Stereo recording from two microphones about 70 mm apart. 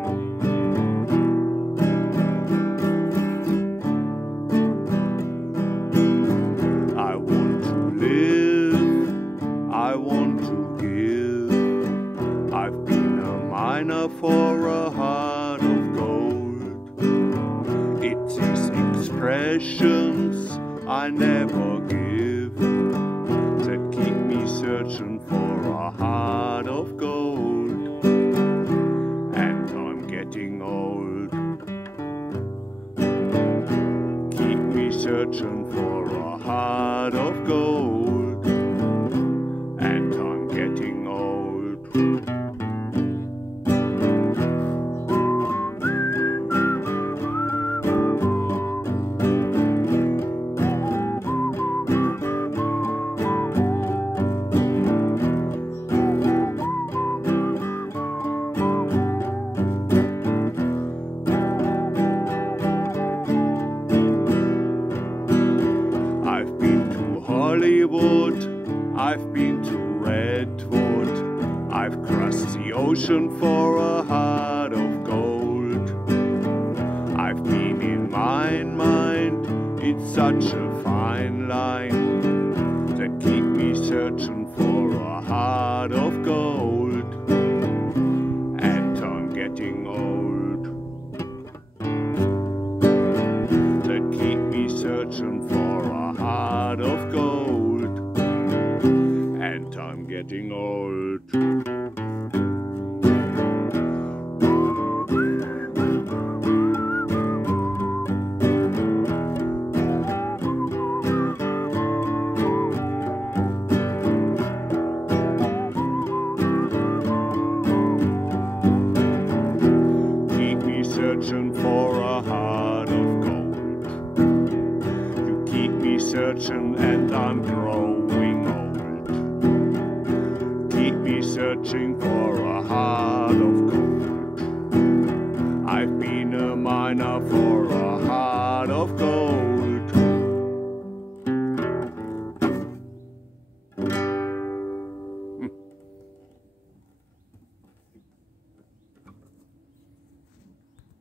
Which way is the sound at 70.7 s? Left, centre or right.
Left.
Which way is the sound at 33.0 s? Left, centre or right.
Left.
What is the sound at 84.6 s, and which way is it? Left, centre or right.
Music, left.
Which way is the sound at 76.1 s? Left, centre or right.
Left.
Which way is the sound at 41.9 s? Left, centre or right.
Left.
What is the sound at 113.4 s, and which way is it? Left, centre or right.
Music, left.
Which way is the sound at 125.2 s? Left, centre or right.
Left.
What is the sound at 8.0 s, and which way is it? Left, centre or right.
Music, centre.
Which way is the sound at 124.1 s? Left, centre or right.
Left.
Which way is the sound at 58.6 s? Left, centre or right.
Left.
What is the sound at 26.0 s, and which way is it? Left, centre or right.
Music, centre.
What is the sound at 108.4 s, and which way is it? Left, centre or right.
Music, left.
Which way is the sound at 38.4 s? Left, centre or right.
Left.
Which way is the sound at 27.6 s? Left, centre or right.
Left.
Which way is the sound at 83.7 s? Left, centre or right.
Left.